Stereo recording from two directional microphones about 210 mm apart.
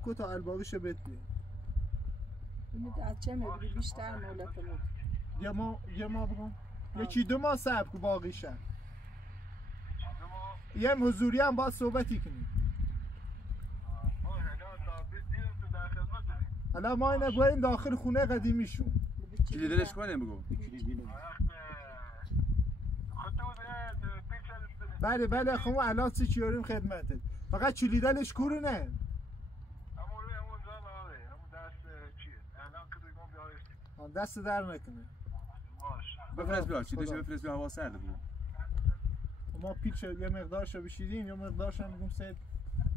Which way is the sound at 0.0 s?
15° left (ahead or behind).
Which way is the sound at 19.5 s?
5° left (ahead or behind).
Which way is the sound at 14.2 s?
10° left (ahead or behind).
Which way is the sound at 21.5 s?
10° left (ahead or behind).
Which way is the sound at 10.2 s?
10° left (ahead or behind).